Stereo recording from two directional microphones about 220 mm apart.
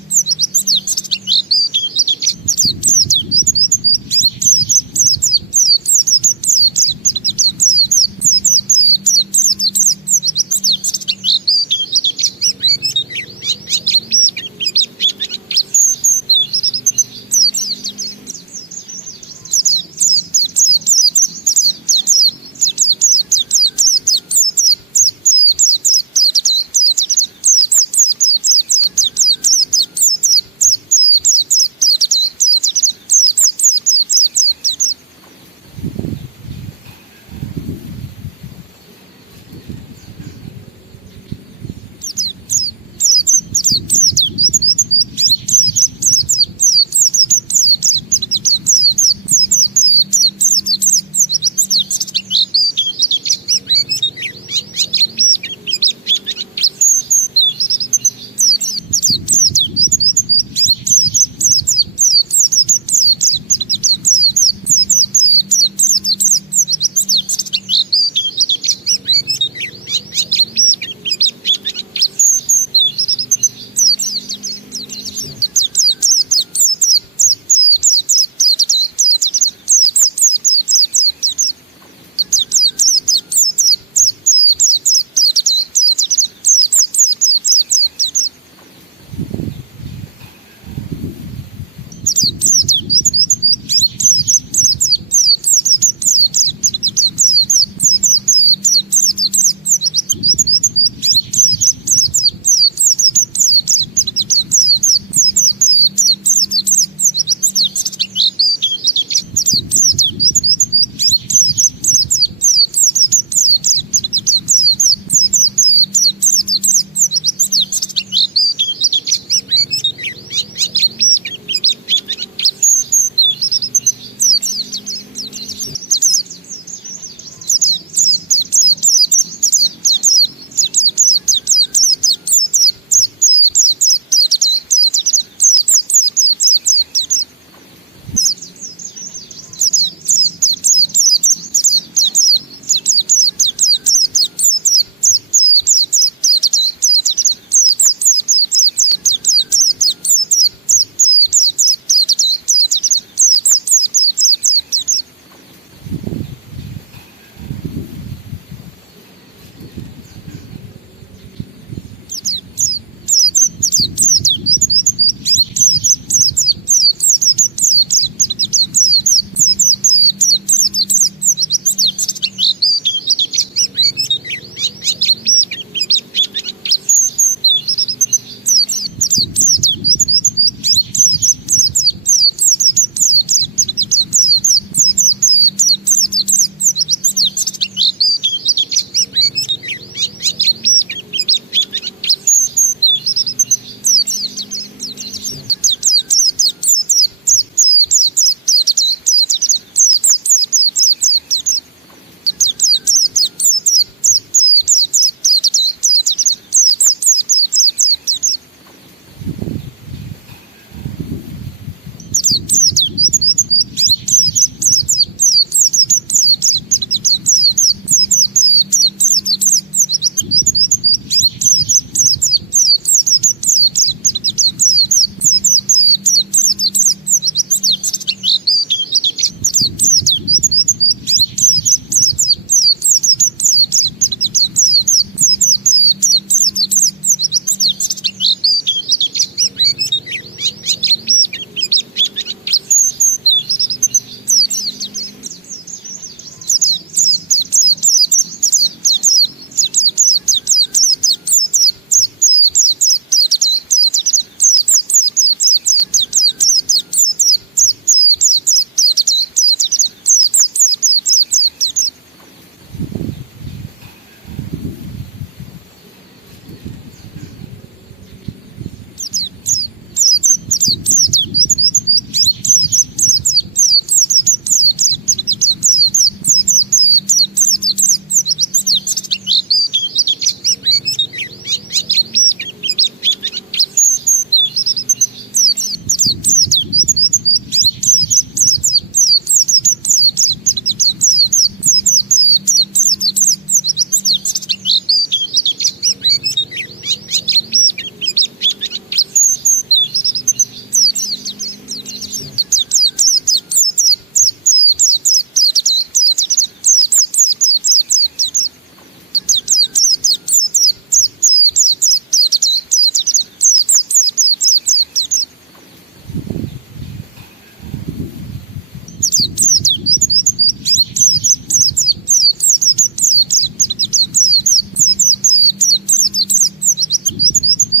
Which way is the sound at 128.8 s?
15° left (ahead or behind).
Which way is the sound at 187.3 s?
20° left (ahead or behind).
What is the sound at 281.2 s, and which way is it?
Bird, 15° left (ahead or behind).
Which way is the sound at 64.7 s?
10° left (ahead or behind).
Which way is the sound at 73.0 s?
10° left (ahead or behind).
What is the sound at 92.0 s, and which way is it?
Bird, 20° left (ahead or behind).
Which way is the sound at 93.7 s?
10° left (ahead or behind).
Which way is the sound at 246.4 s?
15° left (ahead or behind).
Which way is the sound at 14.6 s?
10° left (ahead or behind).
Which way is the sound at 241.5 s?
10° left (ahead or behind).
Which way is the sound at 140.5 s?
10° left (ahead or behind).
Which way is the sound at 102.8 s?
10° left (ahead or behind).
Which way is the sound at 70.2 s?
10° left (ahead or behind).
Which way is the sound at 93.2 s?
10° left (ahead or behind).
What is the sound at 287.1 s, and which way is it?
Chirp, 10° left (ahead or behind).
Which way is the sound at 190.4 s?
10° left (ahead or behind).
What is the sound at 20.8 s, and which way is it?
Bird, 15° left (ahead or behind).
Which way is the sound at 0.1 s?
15° left (ahead or behind).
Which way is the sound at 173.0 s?
15° left (ahead or behind).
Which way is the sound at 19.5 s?
15° left (ahead or behind).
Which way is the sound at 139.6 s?
15° left (ahead or behind).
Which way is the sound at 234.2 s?
10° left (ahead or behind).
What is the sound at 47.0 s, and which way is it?
Bird, 10° left (ahead or behind).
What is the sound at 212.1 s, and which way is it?
Bird, 20° left (ahead or behind).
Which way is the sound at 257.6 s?
10° left (ahead or behind).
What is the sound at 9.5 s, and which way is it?
Chirp, 20° left (ahead or behind).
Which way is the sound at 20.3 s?
10° left (ahead or behind).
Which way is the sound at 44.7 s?
10° left (ahead or behind).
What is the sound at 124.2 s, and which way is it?
Bird, 15° left (ahead or behind).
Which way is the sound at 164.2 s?
15° left (ahead or behind).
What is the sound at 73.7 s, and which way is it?
Bird, 15° left (ahead or behind).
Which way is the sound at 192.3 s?
15° left (ahead or behind).